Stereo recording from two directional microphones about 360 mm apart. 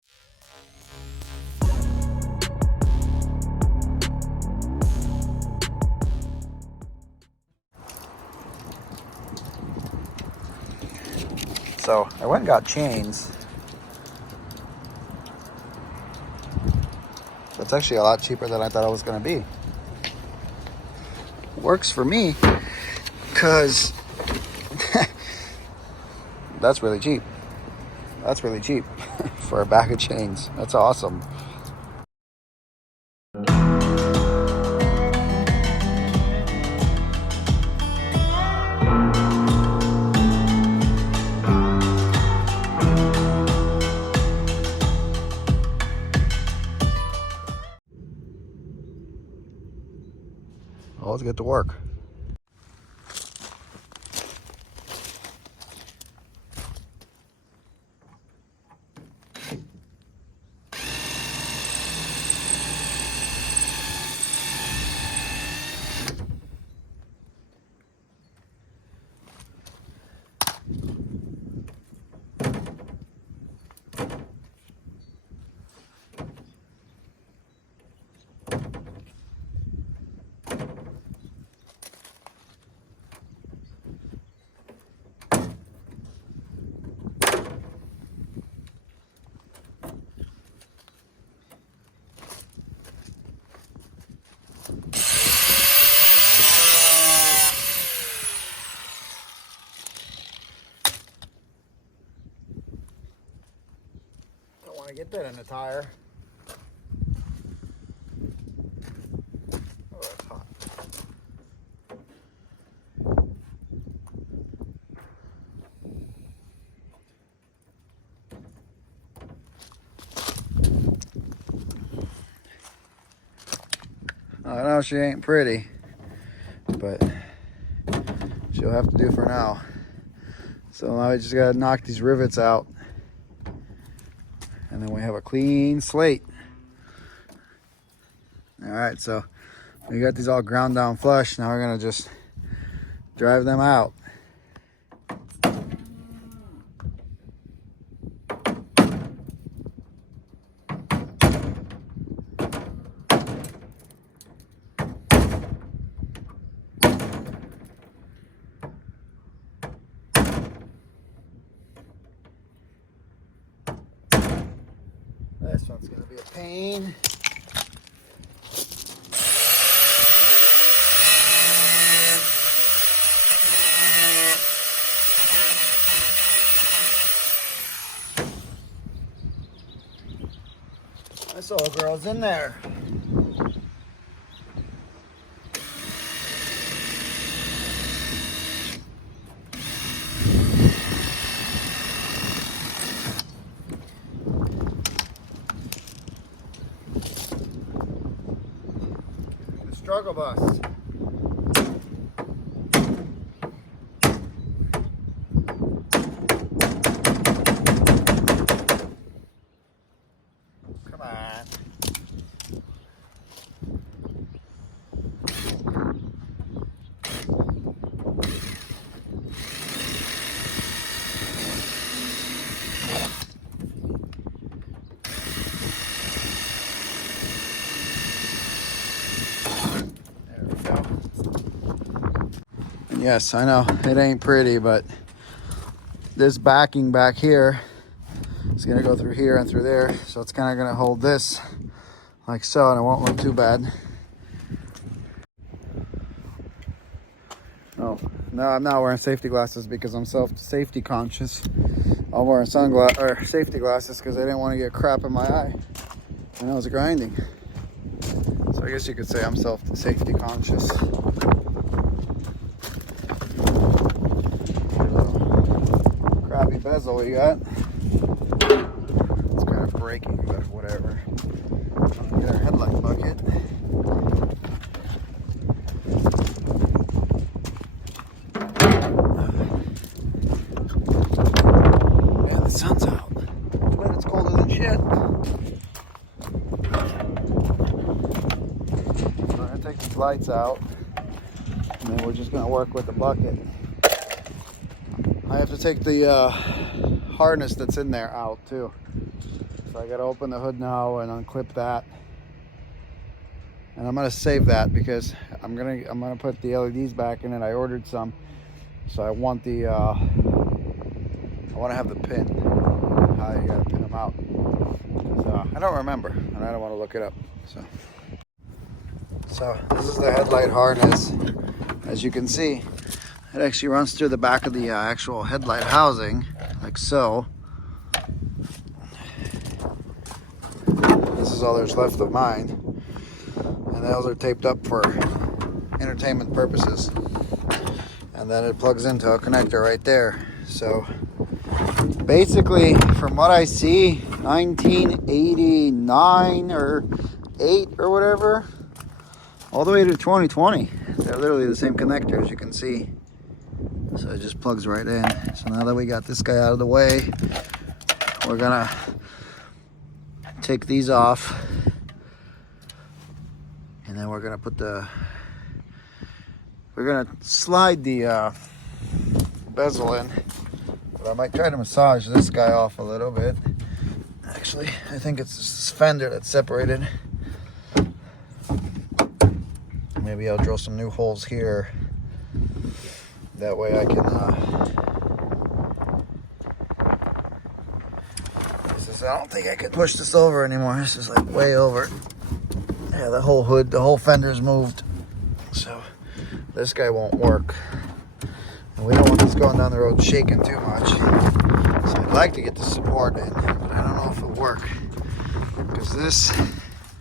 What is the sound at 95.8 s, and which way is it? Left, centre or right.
Wood, centre.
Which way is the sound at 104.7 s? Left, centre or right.
Centre.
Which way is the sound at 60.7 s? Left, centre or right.
Centre.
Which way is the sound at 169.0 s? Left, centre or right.
Centre.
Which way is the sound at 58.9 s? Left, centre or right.
Centre.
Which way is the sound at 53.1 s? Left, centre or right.
Centre.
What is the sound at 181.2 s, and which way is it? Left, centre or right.
Keys jangling, centre.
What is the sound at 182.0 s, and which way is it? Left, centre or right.
Speech, centre.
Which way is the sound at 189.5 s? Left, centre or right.
Centre.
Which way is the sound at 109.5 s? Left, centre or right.
Centre.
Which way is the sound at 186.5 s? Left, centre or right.
Centre.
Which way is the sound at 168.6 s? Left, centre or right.
Centre.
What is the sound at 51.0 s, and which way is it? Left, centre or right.
Speech, centre.